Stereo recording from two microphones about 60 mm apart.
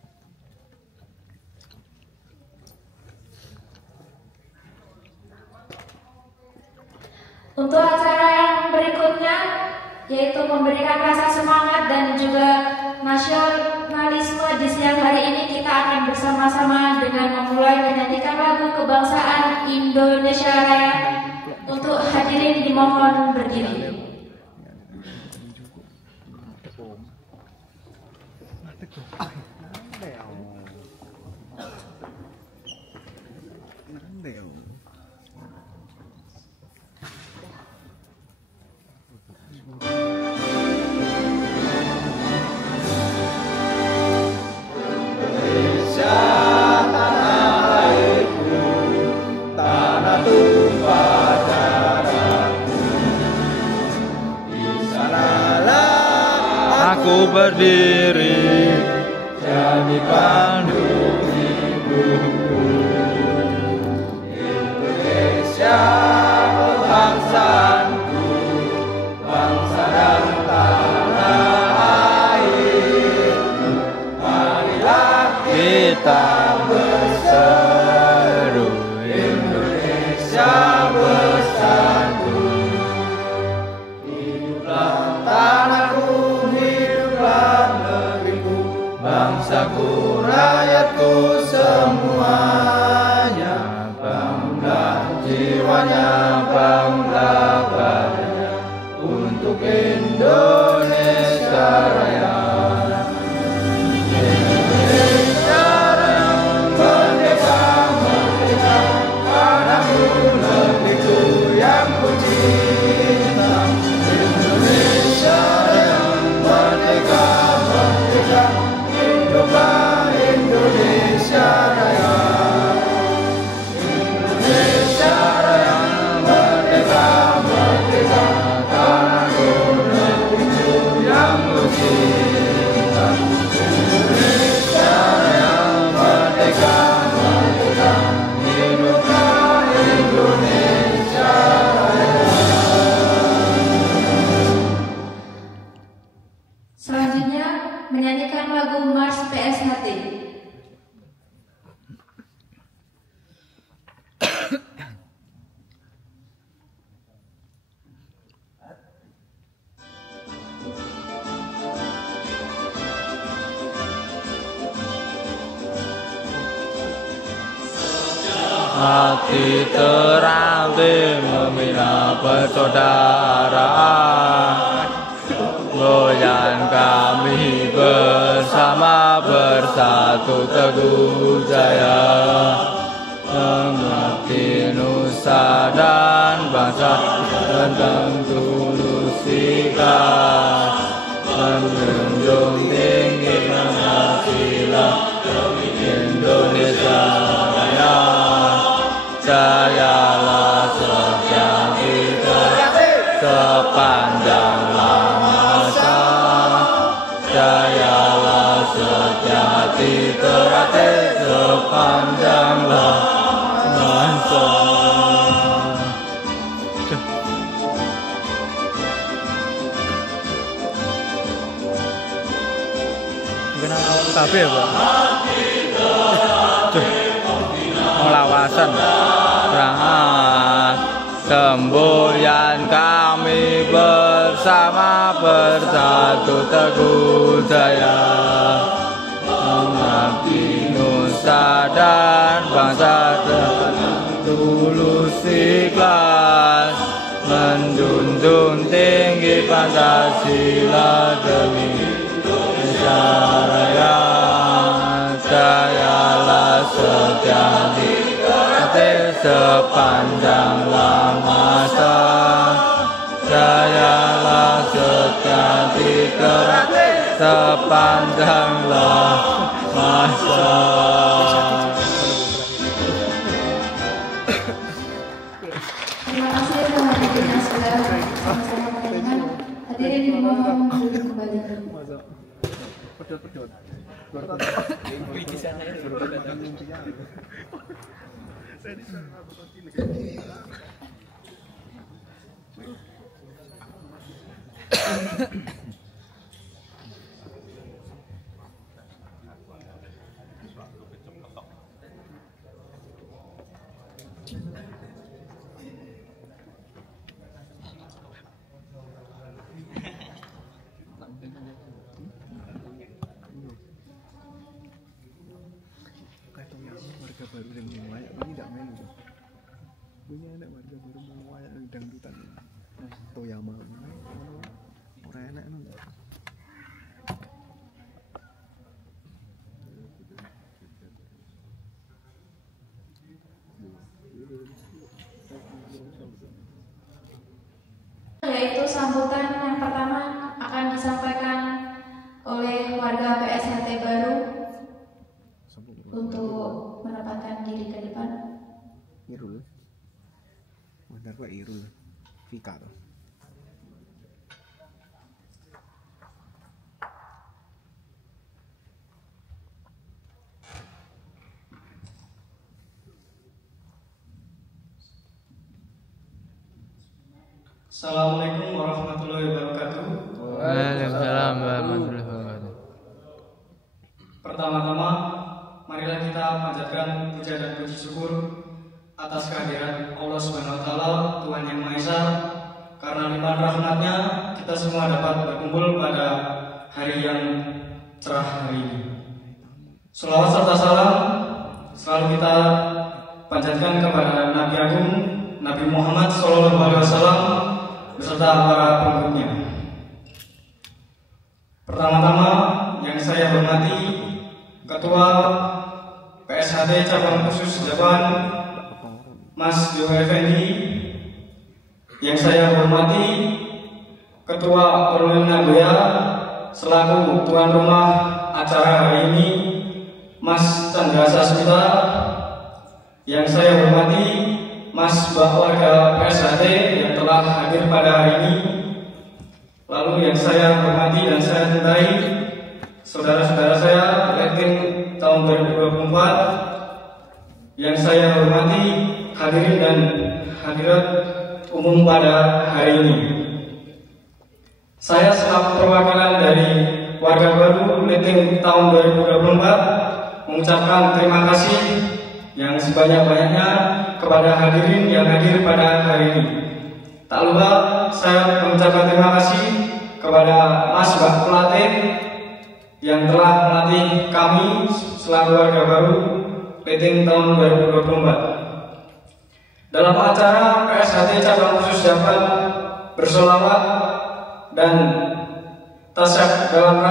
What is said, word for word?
Untuk acara yang berikutnya yaitu memberikan rasa semangat dan juga nasionalisme di siang hari ini, kita akan bersama-sama dengan memulai menyanyikan lagu kebangsaan Indonesia Raya. Untuk hadirin dimohon berdiri. Aku berdiri jadi pandu hidupku. Indonesia kebangsaanku, bangsa dan tanah air. Marilah kita berseru, Indonesia bersatu. Hiduplah tanahku, bangsaku, rakyatku semuanya. Bangunlah jiwanya, bangunlah badannya untuk Indonesia Raya. Indonesia Raya, merdeka, merdeka, padamu negeriku yang ku cinta. Indonesia Raya, merdeka, merdeka, hiduplah Indonesia Raya. Indonesia Raya, merdeka, merdeka, tanahku, negeriku yang ku cinta. Indonesia Raya, merdeka, merdeka, hiduplah Indonesia Raya. Selanjutnya menyanyikan lagu Mars P S H T. Hati terangti membina persaudaraan, goyang kami bersama bersatu teguh jaya. Mengerti nusa dan bangsa tentang tulus sikap, menjunjung tinggi Pancasila demi Indonesia Raya. Jayalah sejak kita sepanjang masa, jayalah sejati terhati sepanjang masa. Tapi ya Pak, penglawasan rahat semboyan kami bersama bersatu teguh jaya. mengabdi nusa dan bangsa dengan tulus ikhlas, menjunjung tinggi Pancasila demi Indonesia Raya. Jayalah sejati hati sepanjang masa, jayalah sejati hati sepanjang masa. Terima kasih teman hadirin sekalian. Hadirin dimohon duduk kembali. Pedot-pedot. Di sana ini. Baru dan mewayak ini tidak main itu. Punya anak warga baru mewayak dangdutan ini. Toyama orang enak nu. Yaitu sambutan yang pertama akan disampaikan oleh warga P S H T baru untuk menempatkan diri ke depan. Irul, benar Pak Irul, Vika tuh. Assalamualaikum warahmatullahi wabarakatuh. Waalaikumsalam warahmatullahi wabarakatuh. Pertama-tama, marilah kita panjatkan puja dan puji syukur atas kehadiran Allah Subhanahu wa taala, Tuhan Yang Maha Esa. Karena limpahan rahmat-Nya, kita semua dapat berkumpul pada hari yang cerah hari ini. Shalawat serta salam selalu kita panjatkan kepada Nabi Agung Nabi Muhammad shallallahu alaihi wasallam beserta para pengikutnya. Pertama-tama yang saya hormati Ketua P S H T Cabang Khusus Japan Mas Joe Effendi, yang saya hormati Ketua Orlin Nagoya selaku tuan rumah acara hari ini Mas Chandra Sasmita, yang saya hormati Mas Mbak warga P S H T yang telah hadir pada hari ini, lalu yang saya hormati dan saya cintai saudara-saudara saya Letin tahun dua ribu dua puluh empat, yang saya hormati hadirin dan hadirat umum pada hari ini. Saya selaku perwakilan dari warga baru Letin tahun dua ribu dua puluh empat mengucapkan terima kasih yang sebanyak-banyaknya kepada hadirin yang hadir pada hari ini. Tak lupa saya mengucapkan terima kasih kepada Mas Mbak pelatih yang telah melatih kami selaku warga baru Leting tahun dua ribu dua puluh empat. Dalam acara P S H T Cabang Khusus Japan bersolawat dan tasyak dalam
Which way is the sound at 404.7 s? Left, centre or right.
Left.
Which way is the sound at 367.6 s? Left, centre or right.
Left.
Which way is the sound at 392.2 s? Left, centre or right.
Left.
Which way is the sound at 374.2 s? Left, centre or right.
Left.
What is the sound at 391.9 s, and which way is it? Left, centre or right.
Mantra, left.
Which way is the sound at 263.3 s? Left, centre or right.
Left.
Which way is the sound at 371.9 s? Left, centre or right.
Left.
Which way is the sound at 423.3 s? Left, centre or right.
Left.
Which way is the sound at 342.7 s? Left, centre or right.
Left.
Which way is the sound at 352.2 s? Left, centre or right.
Left.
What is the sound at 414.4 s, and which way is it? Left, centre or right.
Mantra, left.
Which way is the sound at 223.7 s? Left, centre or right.
Left.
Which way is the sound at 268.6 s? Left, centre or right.
Left.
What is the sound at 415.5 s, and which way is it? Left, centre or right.
Mantra, left.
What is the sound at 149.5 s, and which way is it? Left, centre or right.
A woman's voice, left.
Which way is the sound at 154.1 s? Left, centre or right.
Centre.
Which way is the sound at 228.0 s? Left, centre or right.
Left.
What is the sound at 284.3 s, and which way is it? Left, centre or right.
Speech, centre.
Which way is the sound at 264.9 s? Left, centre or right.
Left.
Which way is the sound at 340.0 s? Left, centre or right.
Right.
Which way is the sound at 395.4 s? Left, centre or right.
Left.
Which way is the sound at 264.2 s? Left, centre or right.
Left.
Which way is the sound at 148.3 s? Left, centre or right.
Left.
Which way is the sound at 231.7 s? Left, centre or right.
Left.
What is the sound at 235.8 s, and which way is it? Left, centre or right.
Music, left.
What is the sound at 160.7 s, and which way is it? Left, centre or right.
Music, left.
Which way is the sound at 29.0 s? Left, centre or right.
Centre.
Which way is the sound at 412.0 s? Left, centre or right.
Left.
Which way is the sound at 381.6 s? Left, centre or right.
Left.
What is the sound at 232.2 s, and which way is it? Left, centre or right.
Mantra, centre.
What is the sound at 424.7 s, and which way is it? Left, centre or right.
Mantra, left.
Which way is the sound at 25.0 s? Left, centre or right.
Left.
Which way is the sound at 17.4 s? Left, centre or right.
Left.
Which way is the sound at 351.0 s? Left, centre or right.
Left.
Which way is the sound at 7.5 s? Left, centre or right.
Left.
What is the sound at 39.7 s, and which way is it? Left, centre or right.
Music, left.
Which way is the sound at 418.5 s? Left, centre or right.
Left.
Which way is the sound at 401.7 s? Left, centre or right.
Left.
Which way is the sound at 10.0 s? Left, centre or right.
Left.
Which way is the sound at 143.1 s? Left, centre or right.
Left.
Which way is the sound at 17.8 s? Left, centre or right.
Left.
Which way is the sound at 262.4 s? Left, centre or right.
Left.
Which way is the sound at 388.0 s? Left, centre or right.
Left.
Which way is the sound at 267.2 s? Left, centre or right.
Centre.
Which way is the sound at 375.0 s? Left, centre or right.
Right.